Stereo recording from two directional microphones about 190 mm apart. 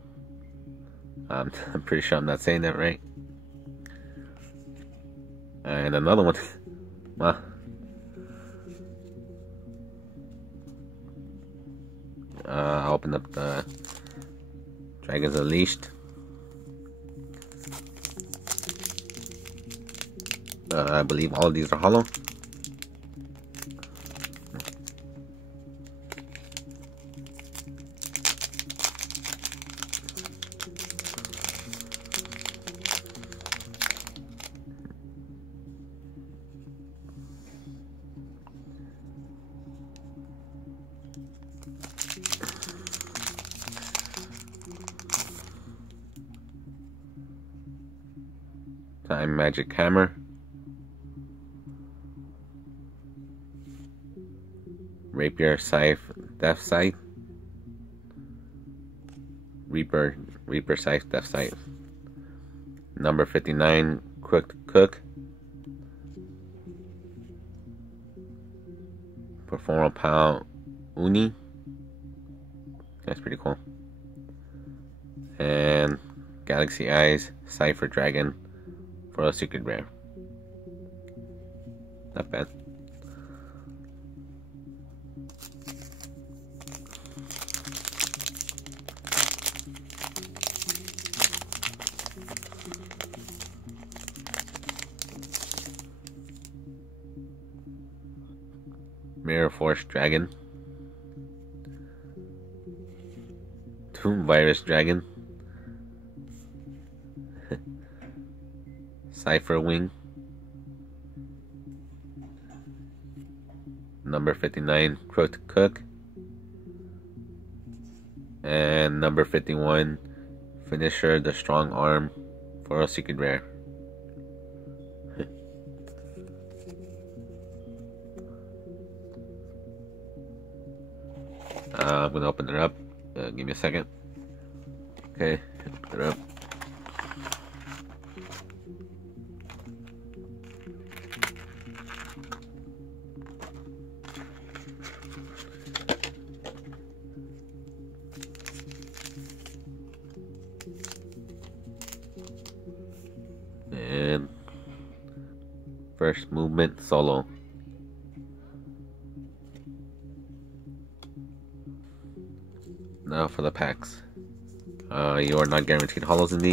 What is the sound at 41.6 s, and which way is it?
Crumpling, 5° right (ahead or behind).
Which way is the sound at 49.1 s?
10° right (ahead or behind).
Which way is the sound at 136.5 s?
Centre (ahead or behind).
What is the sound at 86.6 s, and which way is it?
Crumpling, 5° right (ahead or behind).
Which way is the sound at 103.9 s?
10° right (ahead or behind).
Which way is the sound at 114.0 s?
5° right (ahead or behind).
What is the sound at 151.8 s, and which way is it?
Music, 30° right (ahead or behind).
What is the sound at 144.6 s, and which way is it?
Music, 15° right (ahead or behind).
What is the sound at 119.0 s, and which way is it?
Speech, 10° right (ahead or behind).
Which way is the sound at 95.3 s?
15° right (ahead or behind).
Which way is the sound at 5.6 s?
10° right (ahead or behind).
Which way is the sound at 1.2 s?
10° right (ahead or behind).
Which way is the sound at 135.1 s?
10° right (ahead or behind).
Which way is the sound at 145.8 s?
35° left (ahead or behind).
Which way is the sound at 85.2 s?
20° right (ahead or behind).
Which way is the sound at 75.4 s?
10° right (ahead or behind).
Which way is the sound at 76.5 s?
10° right (ahead or behind).